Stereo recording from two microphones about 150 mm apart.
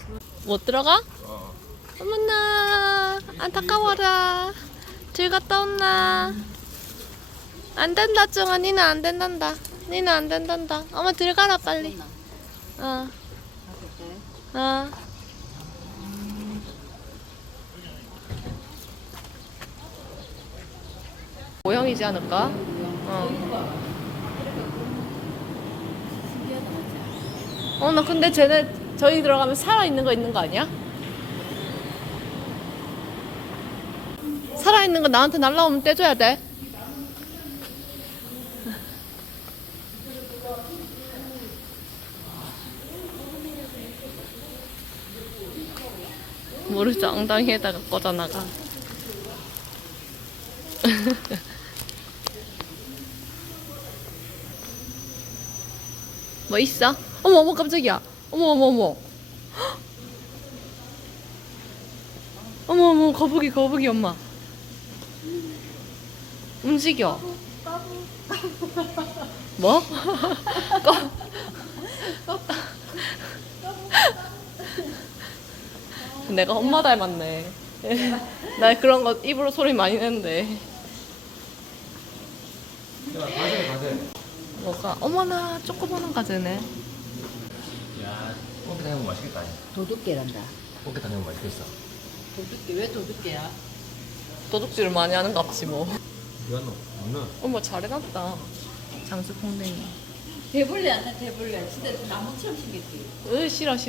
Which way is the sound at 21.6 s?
5° right (ahead or behind).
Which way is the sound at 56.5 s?
10° right (ahead or behind).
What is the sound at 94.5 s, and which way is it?
A woman's voice, 10° right (ahead or behind).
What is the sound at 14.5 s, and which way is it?
A woman's voice, 10° right (ahead or behind).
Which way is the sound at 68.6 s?
20° left (ahead or behind).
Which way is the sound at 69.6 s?
Centre (ahead or behind).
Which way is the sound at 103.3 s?
10° right (ahead or behind).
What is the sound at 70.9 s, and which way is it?
Chuckle, 10° right (ahead or behind).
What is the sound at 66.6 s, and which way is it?
Speech, centre (ahead or behind).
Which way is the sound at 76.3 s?
15° right (ahead or behind).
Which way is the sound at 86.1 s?
5° left (ahead or behind).